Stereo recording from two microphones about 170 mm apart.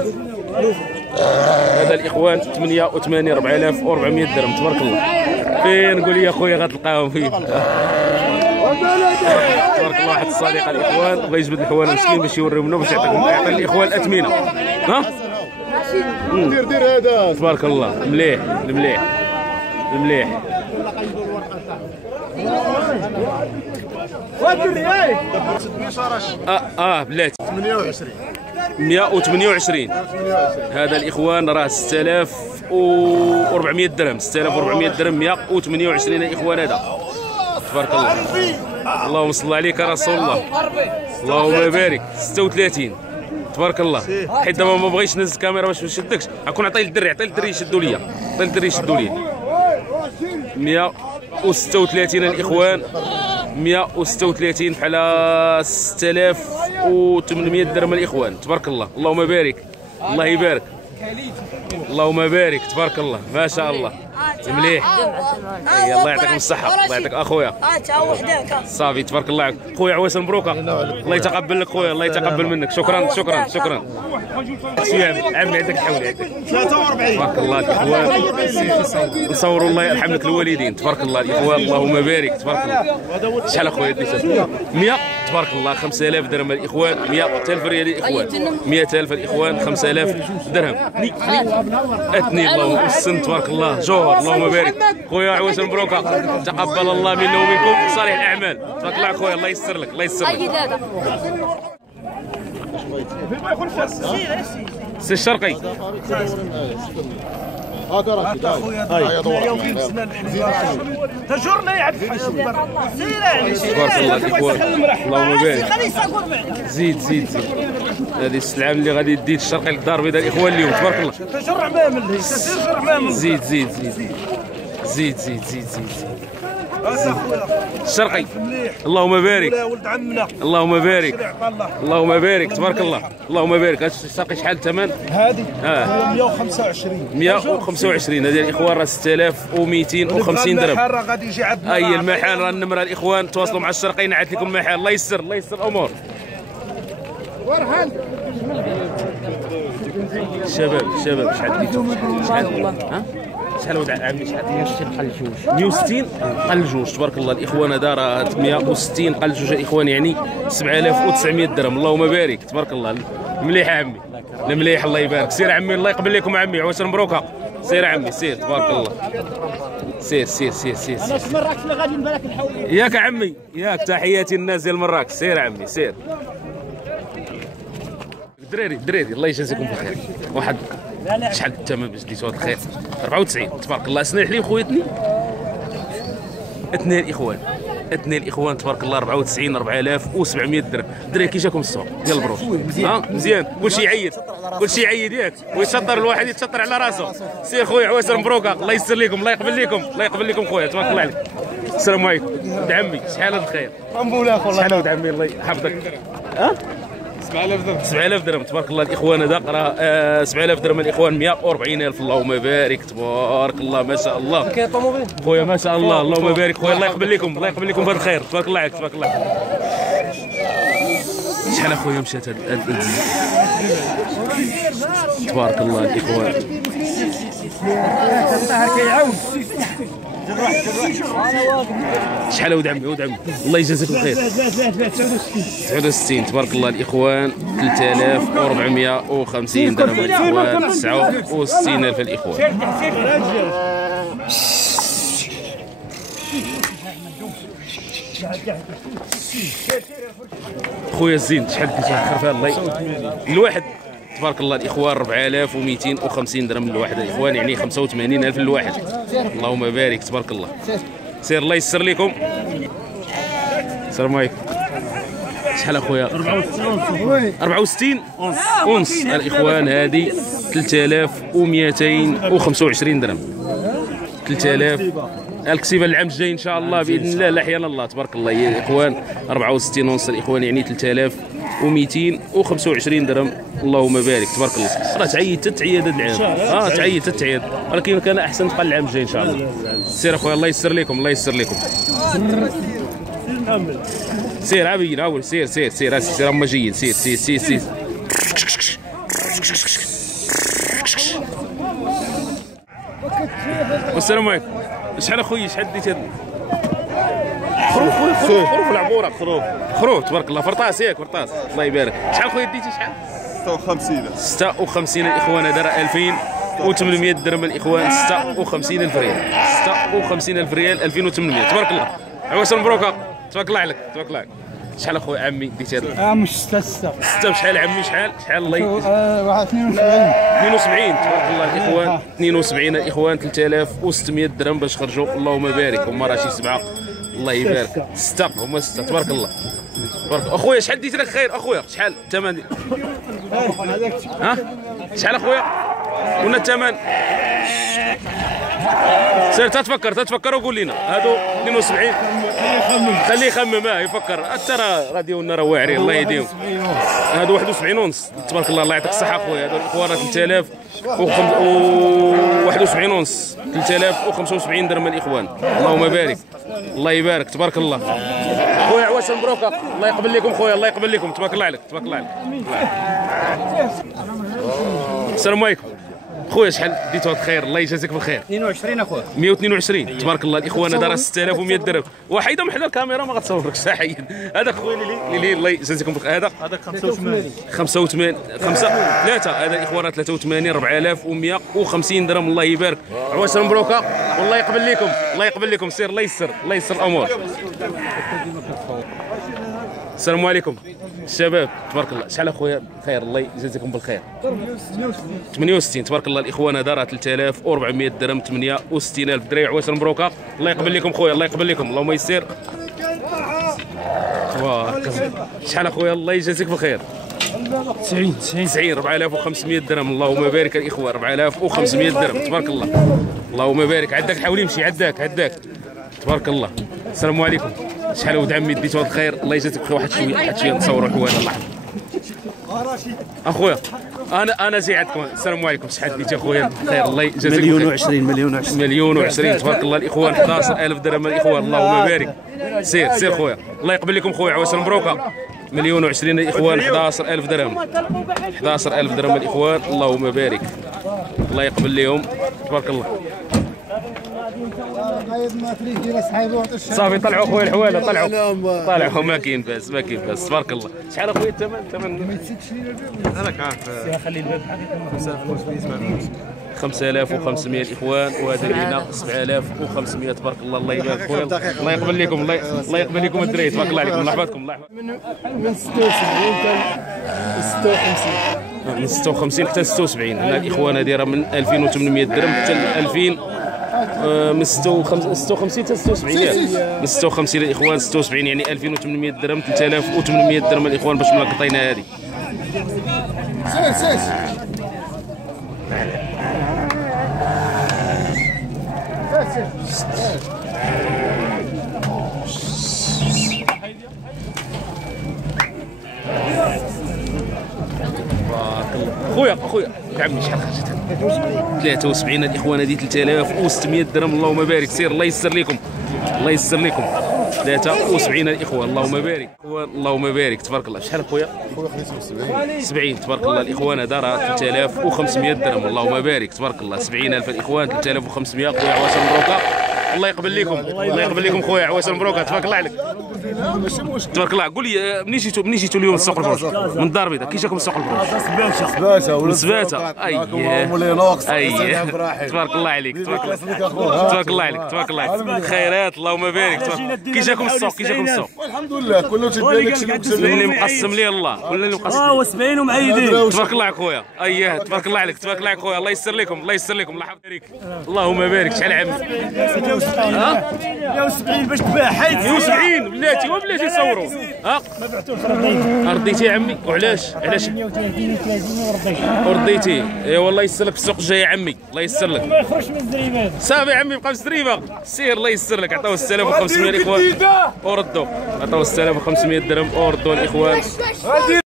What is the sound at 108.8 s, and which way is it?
Speech, 35° left (ahead or behind).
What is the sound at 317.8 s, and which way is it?
Speech, 15° left (ahead or behind).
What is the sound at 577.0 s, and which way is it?
Speech, 25° left (ahead or behind).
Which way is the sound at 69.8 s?
10° right (ahead or behind).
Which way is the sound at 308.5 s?
20° right (ahead or behind).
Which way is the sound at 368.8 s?
15° right (ahead or behind).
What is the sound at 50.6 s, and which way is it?
A man's voice, 10° right (ahead or behind).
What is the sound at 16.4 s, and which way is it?
A man's voice, 60° left (ahead or behind).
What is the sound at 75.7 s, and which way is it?
Speech, 50° left (ahead or behind).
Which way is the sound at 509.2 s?
5° right (ahead or behind).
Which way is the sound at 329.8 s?
55° left (ahead or behind).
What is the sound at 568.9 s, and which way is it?
Speech, 10° left (ahead or behind).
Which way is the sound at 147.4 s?
60° right (ahead or behind).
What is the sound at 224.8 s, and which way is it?
Speech, 45° right (ahead or behind).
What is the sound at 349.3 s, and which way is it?
Speech, 5° left (ahead or behind).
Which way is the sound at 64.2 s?
60° left (ahead or behind).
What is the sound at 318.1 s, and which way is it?
A man's voice, 10° right (ahead or behind).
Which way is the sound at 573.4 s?
5° right (ahead or behind).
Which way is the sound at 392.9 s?
20° right (ahead or behind).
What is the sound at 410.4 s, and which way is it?
Speech, 10° right (ahead or behind).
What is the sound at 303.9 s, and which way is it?
Speech, 10° right (ahead or behind).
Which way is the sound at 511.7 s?
5° left (ahead or behind).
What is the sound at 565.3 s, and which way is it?
A man's voice, 15° left (ahead or behind).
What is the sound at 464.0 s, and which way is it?
Speech, 70° left (ahead or behind).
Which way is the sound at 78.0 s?
50° left (ahead or behind).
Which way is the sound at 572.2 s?
40° right (ahead or behind).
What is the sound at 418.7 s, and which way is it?
A man's voice, 10° right (ahead or behind).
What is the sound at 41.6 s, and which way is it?
A man's voice, centre (ahead or behind).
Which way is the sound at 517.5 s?
Centre (ahead or behind).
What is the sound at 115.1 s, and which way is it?
Speech, 25° left (ahead or behind).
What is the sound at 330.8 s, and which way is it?
Speech, 40° left (ahead or behind).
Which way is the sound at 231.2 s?
20° left (ahead or behind).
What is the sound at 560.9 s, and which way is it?
A man's voice, 10° right (ahead or behind).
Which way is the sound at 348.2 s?
65° left (ahead or behind).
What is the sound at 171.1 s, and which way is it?
A man's voice, 30° left (ahead or behind).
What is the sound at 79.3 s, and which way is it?
Speech, 10° right (ahead or behind).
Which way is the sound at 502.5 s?
5° left (ahead or behind).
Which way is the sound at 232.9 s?
10° right (ahead or behind).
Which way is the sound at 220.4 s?
5° left (ahead or behind).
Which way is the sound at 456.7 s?
15° left (ahead or behind).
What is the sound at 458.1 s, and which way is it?
Speech, 55° left (ahead or behind).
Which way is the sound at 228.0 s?
70° left (ahead or behind).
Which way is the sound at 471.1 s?
10° left (ahead or behind).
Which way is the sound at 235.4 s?
Centre (ahead or behind).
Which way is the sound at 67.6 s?
60° left (ahead or behind).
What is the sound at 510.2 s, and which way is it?
Speech, 5° left (ahead or behind).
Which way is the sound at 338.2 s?
10° right (ahead or behind).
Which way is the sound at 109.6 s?
55° left (ahead or behind).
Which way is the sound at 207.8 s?
5° left (ahead or behind).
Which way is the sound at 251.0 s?
Centre (ahead or behind).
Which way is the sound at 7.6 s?
25° left (ahead or behind).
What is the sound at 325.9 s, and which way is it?
Speech, 40° left (ahead or behind).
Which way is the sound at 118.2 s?
5° left (ahead or behind).